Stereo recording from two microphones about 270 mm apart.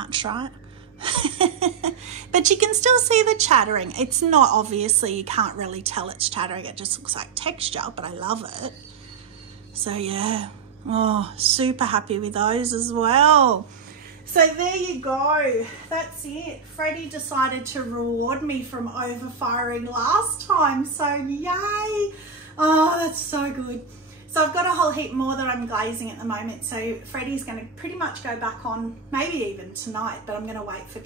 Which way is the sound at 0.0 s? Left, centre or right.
Centre.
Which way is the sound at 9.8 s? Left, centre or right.
Right.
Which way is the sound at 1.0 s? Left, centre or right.
Centre.